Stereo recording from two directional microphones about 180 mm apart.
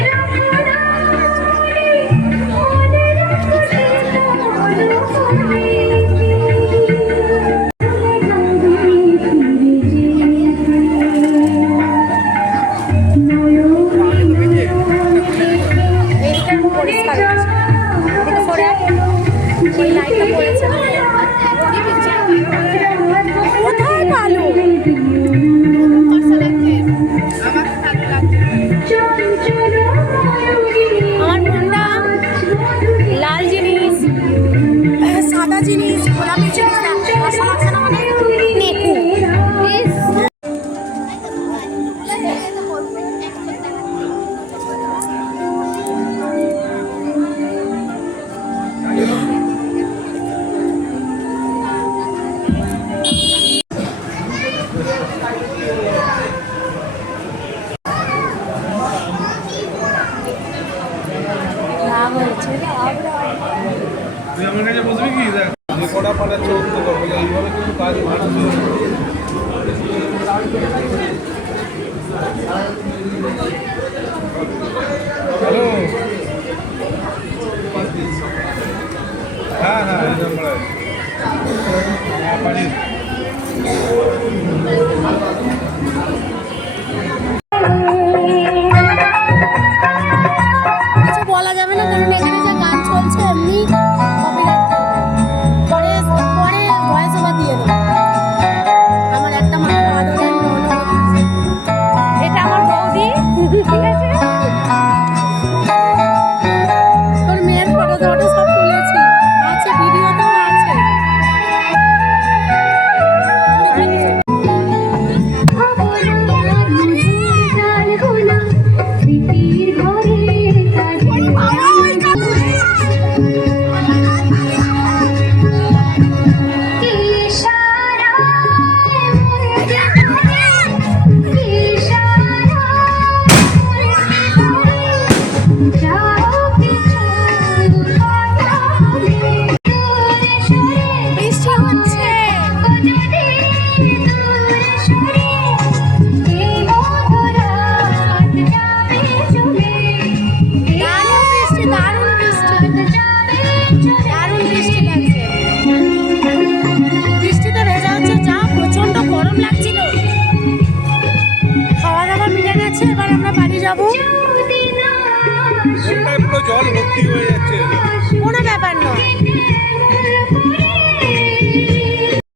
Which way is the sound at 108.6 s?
25° right (ahead or behind).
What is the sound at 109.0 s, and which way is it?
Music, 5° right (ahead or behind).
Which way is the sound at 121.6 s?
30° left (ahead or behind).